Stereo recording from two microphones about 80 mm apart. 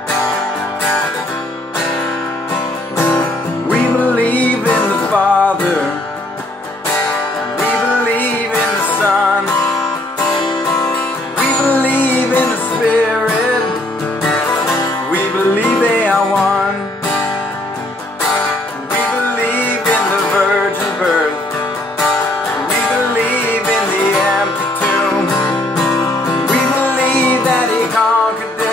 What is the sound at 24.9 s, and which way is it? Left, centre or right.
Music, centre.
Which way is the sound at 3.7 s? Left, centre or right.
Centre.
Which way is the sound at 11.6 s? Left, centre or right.
Left.